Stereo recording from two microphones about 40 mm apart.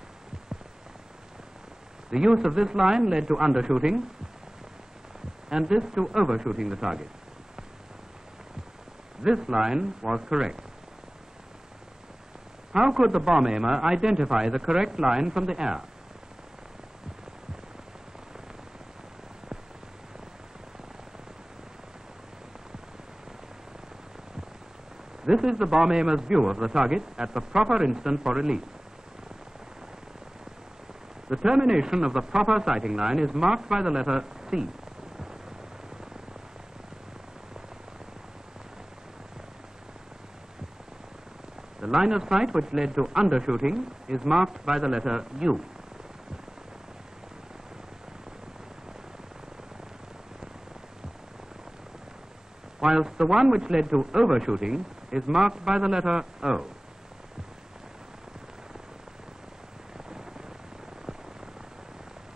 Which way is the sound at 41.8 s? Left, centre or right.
Centre.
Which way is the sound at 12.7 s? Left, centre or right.
Centre.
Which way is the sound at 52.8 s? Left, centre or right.
Centre.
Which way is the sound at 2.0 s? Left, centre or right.
Centre.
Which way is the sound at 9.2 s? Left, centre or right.
Centre.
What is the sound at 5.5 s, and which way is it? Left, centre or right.
A man's voice, centre.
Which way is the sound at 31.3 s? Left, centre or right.
Centre.